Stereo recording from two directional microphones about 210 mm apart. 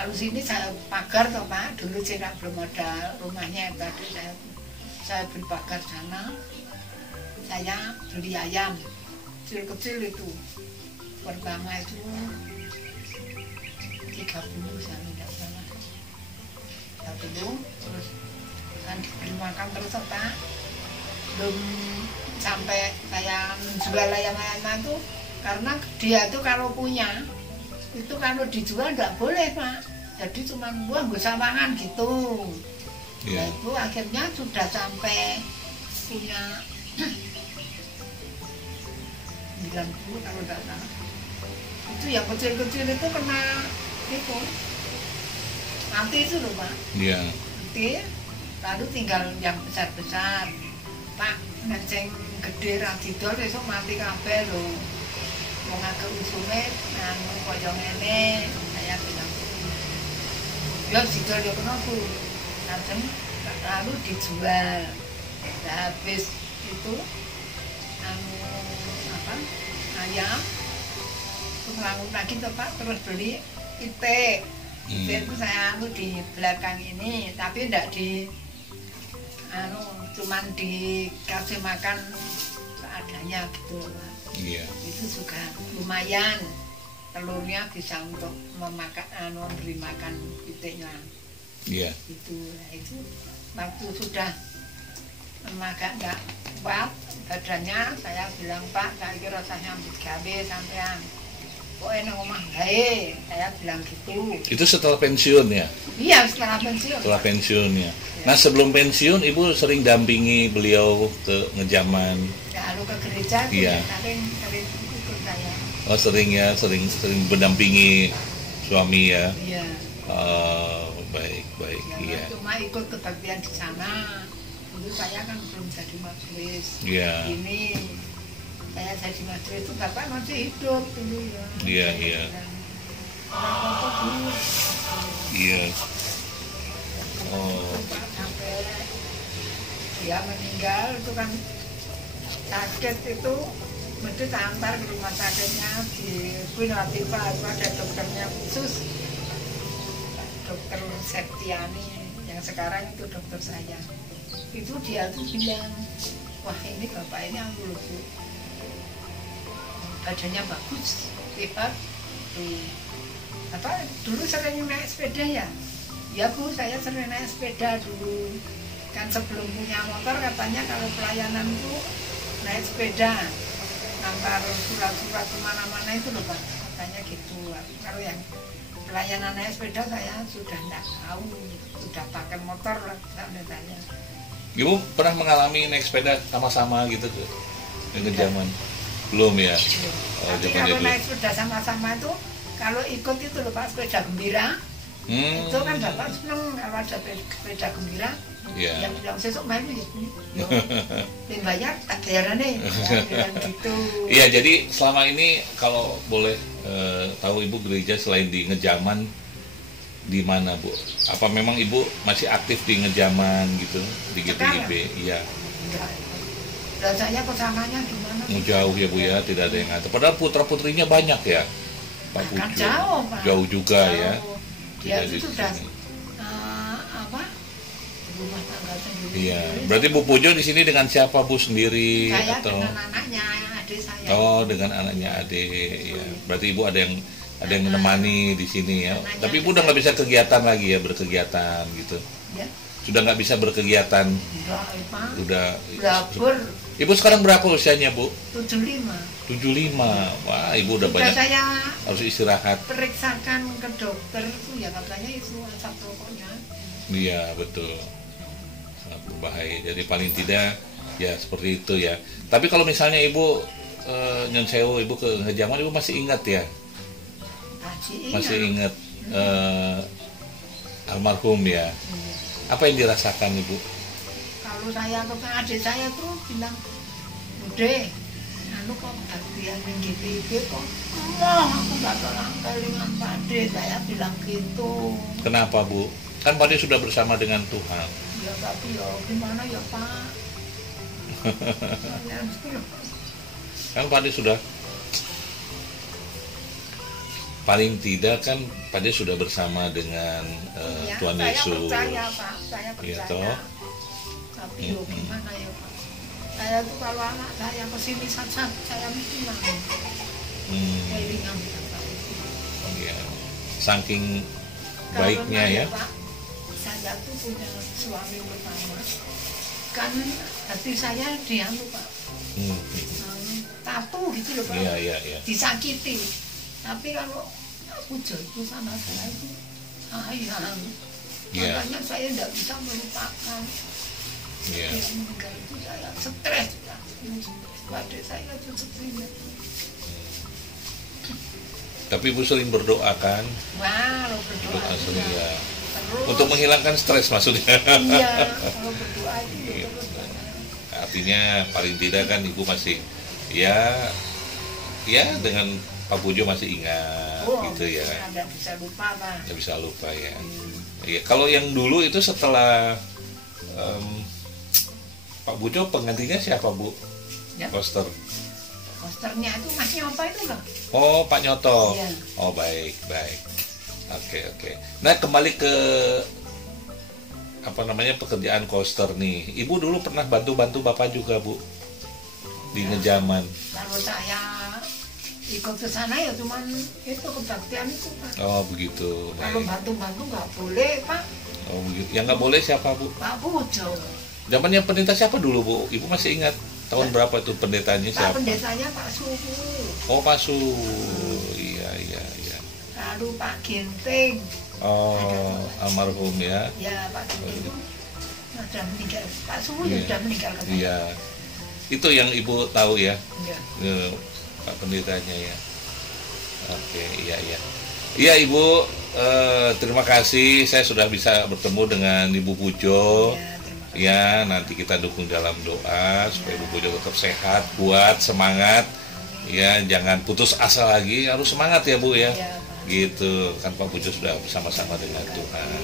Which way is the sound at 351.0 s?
55° left (ahead or behind).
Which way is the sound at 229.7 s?
45° left (ahead or behind).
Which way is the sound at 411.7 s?
50° left (ahead or behind).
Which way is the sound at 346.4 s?
50° left (ahead or behind).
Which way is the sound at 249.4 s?
50° left (ahead or behind).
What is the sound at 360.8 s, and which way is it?
Speech, 50° left (ahead or behind).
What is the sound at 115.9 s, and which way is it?
Speech, 45° left (ahead or behind).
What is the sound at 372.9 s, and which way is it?
Speech, 55° left (ahead or behind).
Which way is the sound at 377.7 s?
50° left (ahead or behind).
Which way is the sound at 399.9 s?
55° left (ahead or behind).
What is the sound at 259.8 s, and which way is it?
Speech, 45° left (ahead or behind).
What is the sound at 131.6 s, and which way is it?
Speech, 45° left (ahead or behind).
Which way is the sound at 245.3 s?
45° left (ahead or behind).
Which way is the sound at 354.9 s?
50° left (ahead or behind).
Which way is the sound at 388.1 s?
55° left (ahead or behind).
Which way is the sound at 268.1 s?
50° left (ahead or behind).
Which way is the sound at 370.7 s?
55° left (ahead or behind).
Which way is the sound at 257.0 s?
50° left (ahead or behind).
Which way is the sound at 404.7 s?
50° left (ahead or behind).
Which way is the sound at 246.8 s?
50° left (ahead or behind).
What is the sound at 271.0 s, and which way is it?
Speech, 45° left (ahead or behind).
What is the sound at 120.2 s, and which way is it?
Mantra, 45° left (ahead or behind).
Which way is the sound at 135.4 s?
45° left (ahead or behind).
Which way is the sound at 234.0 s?
50° left (ahead or behind).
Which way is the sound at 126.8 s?
45° left (ahead or behind).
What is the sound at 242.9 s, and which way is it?
A man's voice, 45° left (ahead or behind).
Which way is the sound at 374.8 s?
55° left (ahead or behind).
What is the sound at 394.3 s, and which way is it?
A man's voice, 50° left (ahead or behind).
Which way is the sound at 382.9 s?
50° left (ahead or behind).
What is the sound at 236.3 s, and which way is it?
A man's voice, 50° left (ahead or behind).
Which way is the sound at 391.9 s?
50° left (ahead or behind).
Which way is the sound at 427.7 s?
50° left (ahead or behind).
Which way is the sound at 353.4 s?
55° left (ahead or behind).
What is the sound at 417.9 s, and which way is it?
Speech, 50° left (ahead or behind).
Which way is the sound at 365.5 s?
55° left (ahead or behind).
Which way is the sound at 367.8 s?
55° left (ahead or behind).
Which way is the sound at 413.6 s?
55° left (ahead or behind).